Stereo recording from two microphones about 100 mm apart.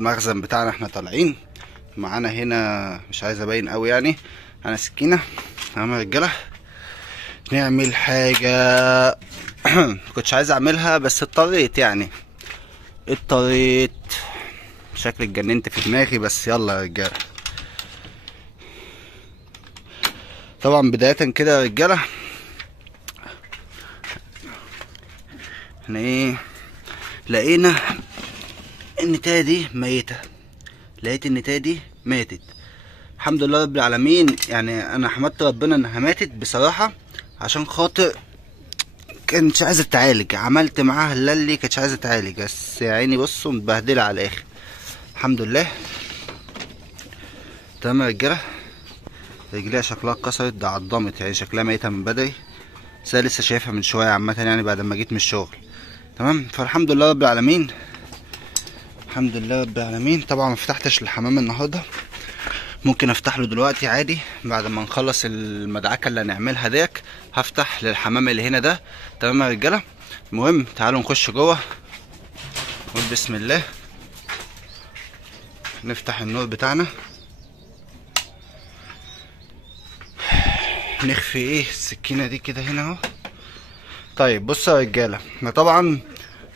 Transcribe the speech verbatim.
المخزن بتاعنا احنا طالعين. معانا هنا مش عايز ابين قوي يعني، انا سكينه تمام يا رجاله. نعمل حاجه كنتش عايز اعملها بس اضطريت يعني اضطريت شكلي اتجننت في دماغي، بس يلا يا رجاله. طبعا بدايه كده يا رجاله احنا ايه لقينا النتايه دي ميته، لقيت النتايه دي ماتت الحمد لله رب العالمين. يعني انا حمدت ربنا انها ماتت بصراحه، عشان خاطر كانتش عايزه تتعالج. عملت معاها اللي كانتش عايزه تتعالج، بس يا عيني بصوا متبهدله على الاخر الحمد لله. تمام يا رجاله. رجليها شكلها اتكسرت، ده عضمت يعني شكلها ميته من بدري، بس انا لسه شايفها من شويه عامه يعني بعد ما جيت من الشغل. تمام، فالحمد لله رب العالمين الحمد لله رب العالمين. طبعا ما فتحتش الحمام النهارده، ممكن افتح له دلوقتي عادي بعد ما نخلص المدعكه اللي هنعملها ديك. هفتح للحمام اللي هنا ده. تمام يا رجاله. المهم تعالوا نخش جوه، نقول بسم الله، نفتح النور بتاعنا، نخفي ايه السكينه دي كده هنا اهو. طيب بصوا يا رجاله، احنا طبعا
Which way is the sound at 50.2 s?
55° left (ahead or behind).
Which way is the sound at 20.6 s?
5° left (ahead or behind).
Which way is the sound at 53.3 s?
30° left (ahead or behind).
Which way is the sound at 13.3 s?
40° left (ahead or behind).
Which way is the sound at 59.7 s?
85° left.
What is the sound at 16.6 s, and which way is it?
Speech, 50° left (ahead or behind).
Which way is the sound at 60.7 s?
25° left (ahead or behind).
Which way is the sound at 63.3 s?
20° left (ahead or behind).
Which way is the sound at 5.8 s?
5° left (ahead or behind).